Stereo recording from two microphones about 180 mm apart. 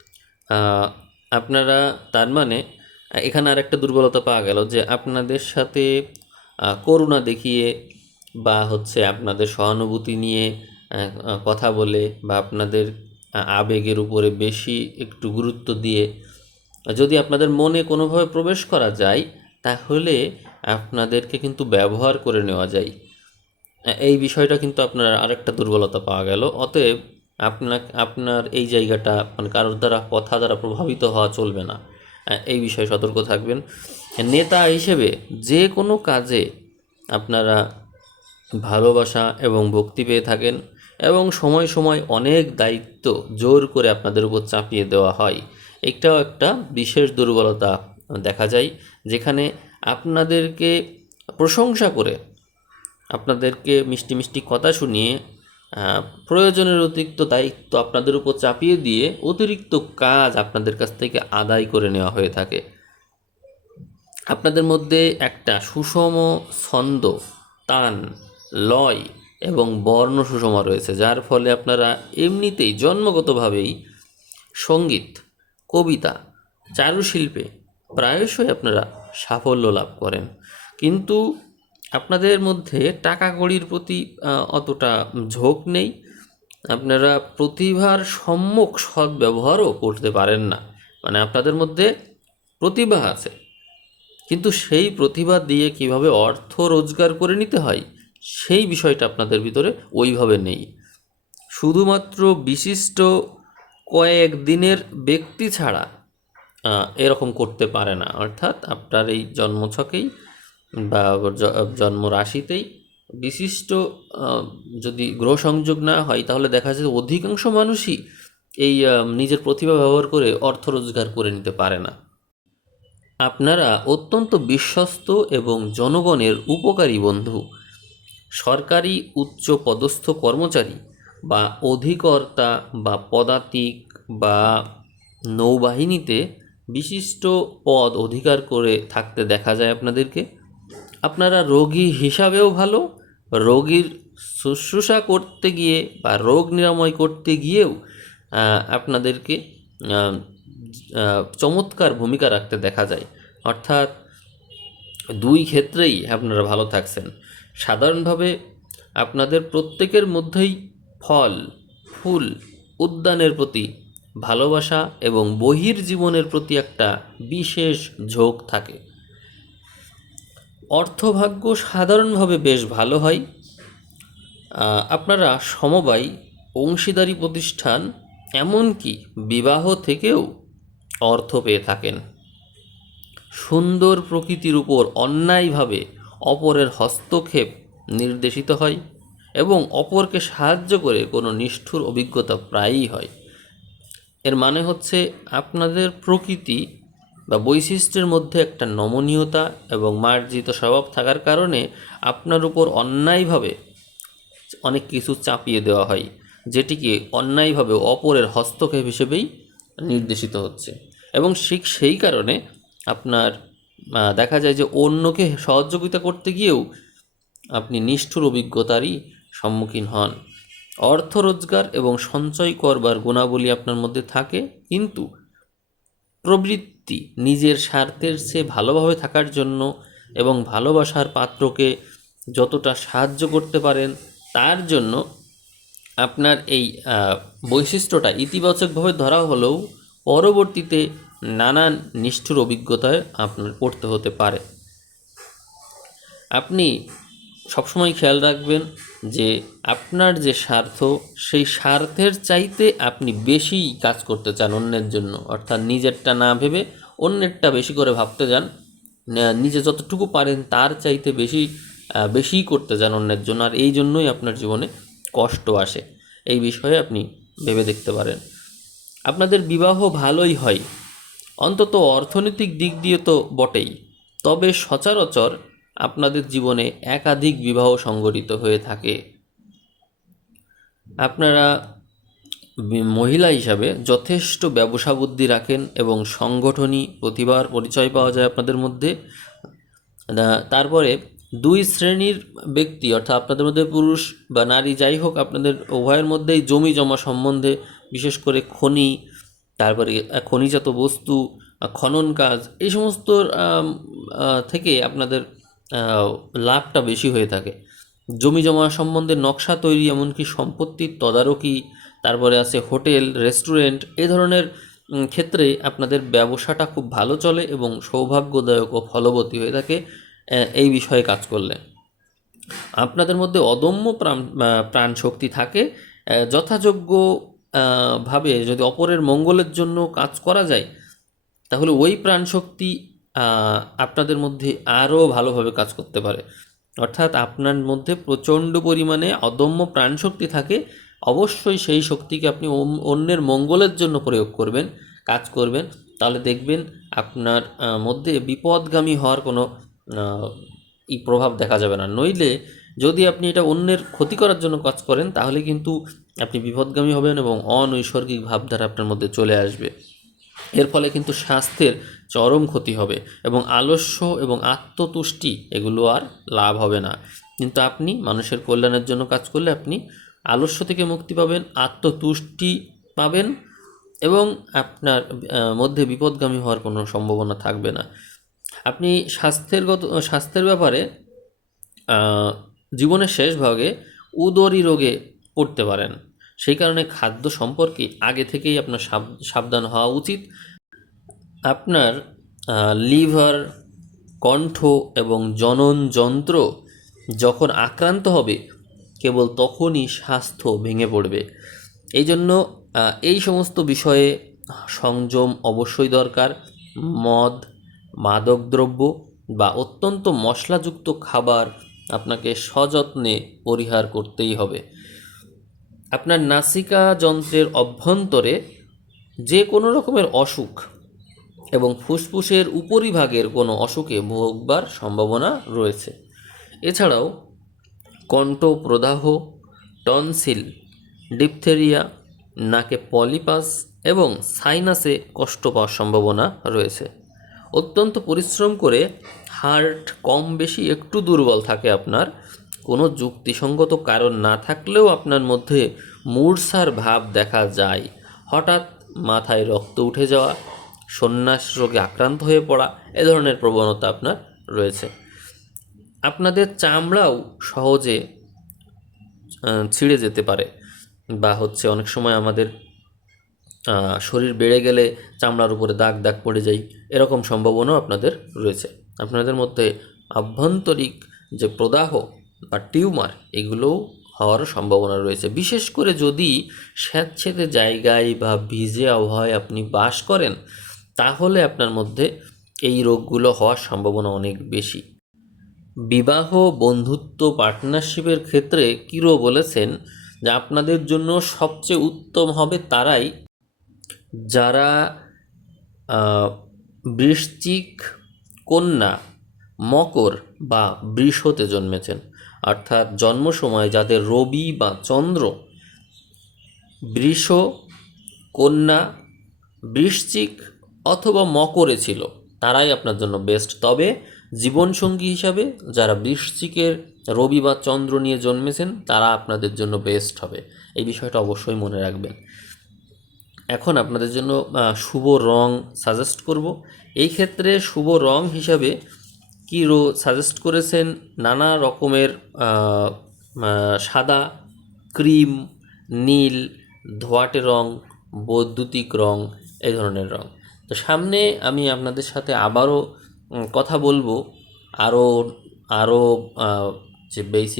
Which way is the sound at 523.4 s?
35° left (ahead or behind).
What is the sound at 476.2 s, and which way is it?
Speech, 45° left (ahead or behind).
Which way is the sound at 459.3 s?
50° left (ahead or behind).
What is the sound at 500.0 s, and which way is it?
Speech, 50° left (ahead or behind).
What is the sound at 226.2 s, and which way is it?
A man's voice, 45° left (ahead or behind).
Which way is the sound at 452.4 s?
50° left (ahead or behind).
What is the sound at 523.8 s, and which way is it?
Speech, 35° left (ahead or behind).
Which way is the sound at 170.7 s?
45° left (ahead or behind).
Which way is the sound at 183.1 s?
45° left (ahead or behind).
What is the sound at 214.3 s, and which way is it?
A man's voice, 40° left (ahead or behind).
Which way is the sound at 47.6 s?
40° left (ahead or behind).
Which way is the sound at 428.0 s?
50° left (ahead or behind).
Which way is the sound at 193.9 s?
40° left (ahead or behind).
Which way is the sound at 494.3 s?
55° left (ahead or behind).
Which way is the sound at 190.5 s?
40° left (ahead or behind).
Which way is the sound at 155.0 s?
45° left (ahead or behind).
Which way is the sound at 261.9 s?
30° left (ahead or behind).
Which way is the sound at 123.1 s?
50° left (ahead or behind).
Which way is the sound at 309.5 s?
40° left (ahead or behind).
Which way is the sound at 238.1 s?
35° left (ahead or behind).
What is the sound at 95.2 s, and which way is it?
Speech, 55° left (ahead or behind).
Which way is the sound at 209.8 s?
25° left (ahead or behind).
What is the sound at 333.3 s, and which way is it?
Speech, 40° left (ahead or behind).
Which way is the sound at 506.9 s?
50° left (ahead or behind).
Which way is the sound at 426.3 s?
45° left (ahead or behind).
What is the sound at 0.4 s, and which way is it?
Speech, 50° left (ahead or behind).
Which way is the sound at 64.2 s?
50° left (ahead or behind).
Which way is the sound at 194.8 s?
45° left (ahead or behind).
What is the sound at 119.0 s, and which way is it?
Speech, 40° left (ahead or behind).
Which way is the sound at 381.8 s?
45° left (ahead or behind).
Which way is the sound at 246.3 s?
40° left (ahead or behind).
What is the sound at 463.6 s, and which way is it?
Speech, 50° left (ahead or behind).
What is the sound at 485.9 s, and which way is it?
Speech, 55° left (ahead or behind).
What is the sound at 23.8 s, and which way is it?
Speech, 45° left (ahead or behind).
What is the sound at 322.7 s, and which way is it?
Speech, 40° left (ahead or behind).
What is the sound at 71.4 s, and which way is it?
Speech, 50° left (ahead or behind).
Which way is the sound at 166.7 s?
40° left (ahead or behind).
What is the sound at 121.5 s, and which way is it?
Speech, 50° left (ahead or behind).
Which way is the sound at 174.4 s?
45° left (ahead or behind).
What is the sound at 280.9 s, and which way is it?
Speech, 40° left (ahead or behind).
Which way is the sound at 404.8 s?
45° left (ahead or behind).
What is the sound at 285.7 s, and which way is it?
Speech, 40° left (ahead or behind).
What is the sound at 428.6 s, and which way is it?
Speech, 55° left (ahead or behind).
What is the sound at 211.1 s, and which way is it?
Speech, 40° left (ahead or behind).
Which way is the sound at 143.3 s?
45° left (ahead or behind).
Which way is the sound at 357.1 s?
40° left (ahead or behind).